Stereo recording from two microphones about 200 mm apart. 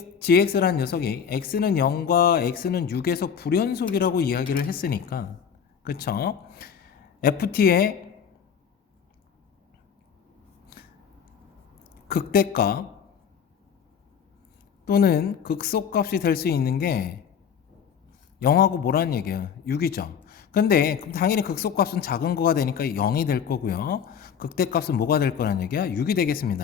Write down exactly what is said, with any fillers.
지엑스라는 녀석이 x는 영과 x는 육에서 불연속이라고 이야기를 했으니까, 그쵸? ft의 극대값 또는 극소값이 될 수 있는 게 영하고 뭐라는 얘기예요? 육이죠. 근데 당연히 극소값은 작은 거가 되니까 영이 될 거고요. 극대값은 뭐가 될 거란 얘기야? 육이 되겠습니다.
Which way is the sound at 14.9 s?
50° left (ahead or behind).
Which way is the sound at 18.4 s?
50° left (ahead or behind).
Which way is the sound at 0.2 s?
50° left (ahead or behind).